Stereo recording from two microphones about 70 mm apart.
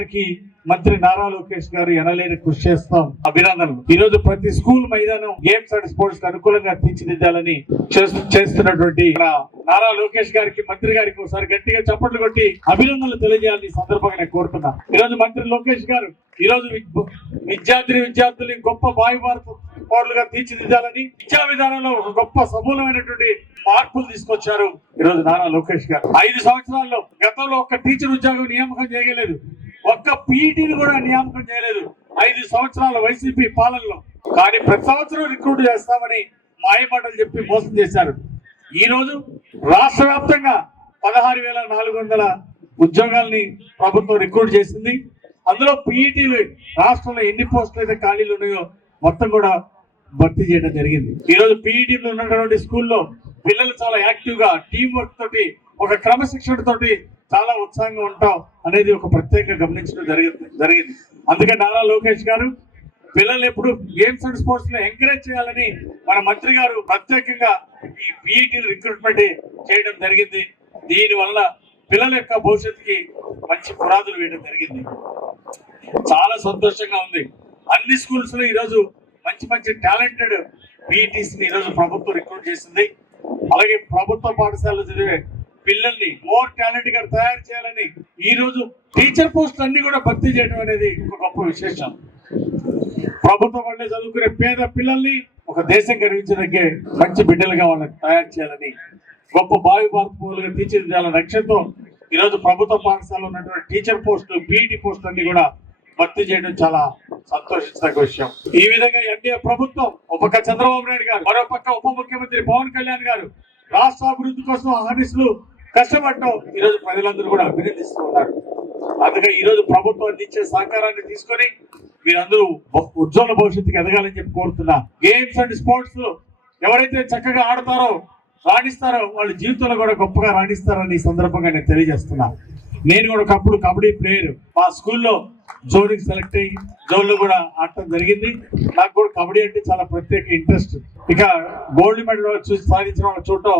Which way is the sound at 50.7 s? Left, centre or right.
Right.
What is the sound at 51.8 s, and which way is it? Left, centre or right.
Speech, right.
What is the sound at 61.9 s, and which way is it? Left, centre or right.
A man's voice, left.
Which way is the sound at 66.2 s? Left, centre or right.
Right.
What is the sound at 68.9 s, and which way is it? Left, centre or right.
A man's voice, left.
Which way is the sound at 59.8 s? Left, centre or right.
Right.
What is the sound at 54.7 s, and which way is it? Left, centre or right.
Speech, right.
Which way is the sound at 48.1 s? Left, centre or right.
Left.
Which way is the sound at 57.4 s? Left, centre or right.
Left.